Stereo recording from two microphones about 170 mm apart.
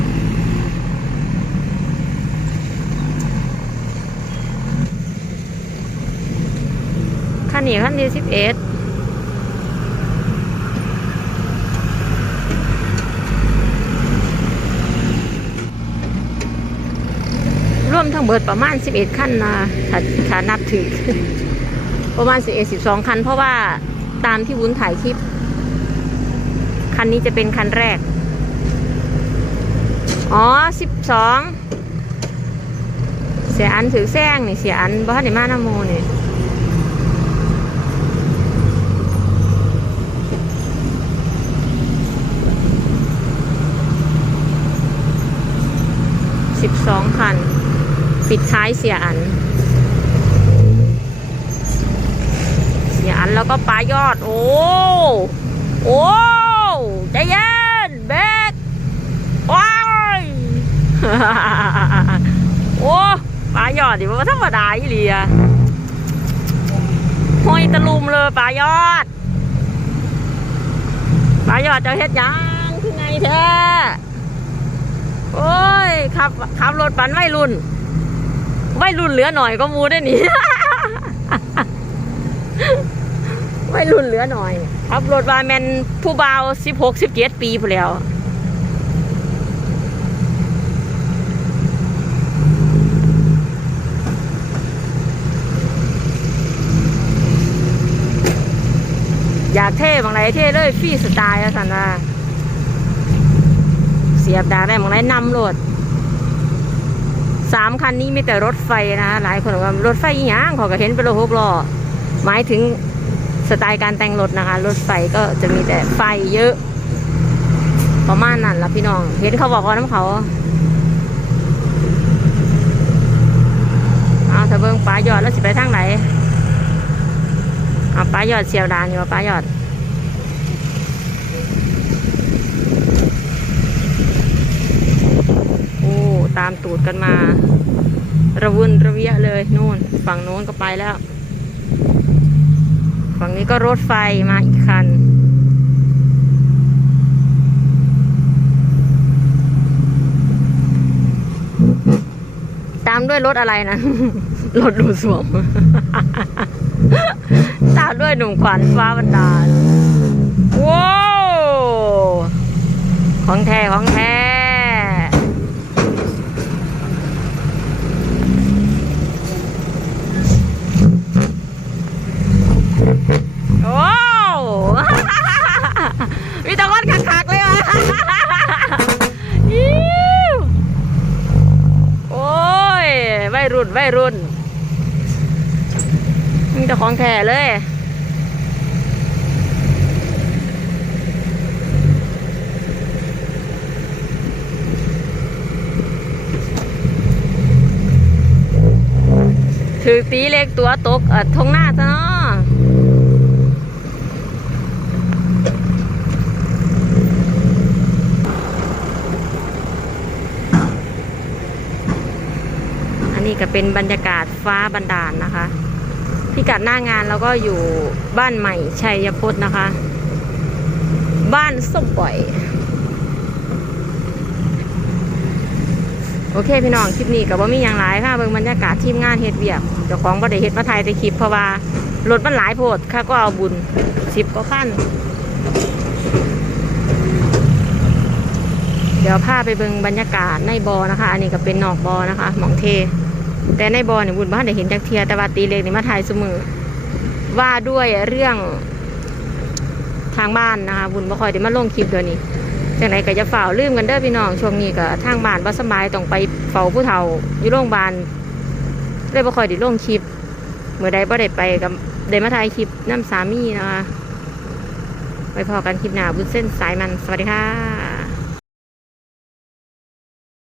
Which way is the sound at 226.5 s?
20° left (ahead or behind).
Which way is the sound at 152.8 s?
20° left (ahead or behind).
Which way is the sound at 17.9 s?
Centre (ahead or behind).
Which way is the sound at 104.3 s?
20° left (ahead or behind).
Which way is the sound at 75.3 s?
20° left (ahead or behind).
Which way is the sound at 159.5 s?
20° left (ahead or behind).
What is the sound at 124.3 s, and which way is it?
Speech, 15° left (ahead or behind).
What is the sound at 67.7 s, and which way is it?
Speech, 5° left (ahead or behind).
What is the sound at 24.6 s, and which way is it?
Speech, 15° left (ahead or behind).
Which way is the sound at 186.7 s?
5° right (ahead or behind).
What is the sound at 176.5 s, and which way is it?
Snicker, centre (ahead or behind).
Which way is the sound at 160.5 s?
5° left (ahead or behind).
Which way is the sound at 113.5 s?
20° left (ahead or behind).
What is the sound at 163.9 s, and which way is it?
Sheep, 5° left (ahead or behind).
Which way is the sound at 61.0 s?
5° left (ahead or behind).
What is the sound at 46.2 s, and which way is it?
Speech, centre (ahead or behind).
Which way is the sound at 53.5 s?
5° left (ahead or behind).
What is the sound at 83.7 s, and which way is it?
Speech, 20° left (ahead or behind).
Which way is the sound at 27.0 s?
10° left (ahead or behind).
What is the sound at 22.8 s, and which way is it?
A woman's voice, centre (ahead or behind).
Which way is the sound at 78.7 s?
10° left (ahead or behind).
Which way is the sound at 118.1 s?
10° left (ahead or behind).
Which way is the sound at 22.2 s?
20° left (ahead or behind).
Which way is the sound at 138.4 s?
Centre (ahead or behind).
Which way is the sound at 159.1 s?
Centre (ahead or behind).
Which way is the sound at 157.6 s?
20° left (ahead or behind).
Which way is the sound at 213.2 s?
10° left (ahead or behind).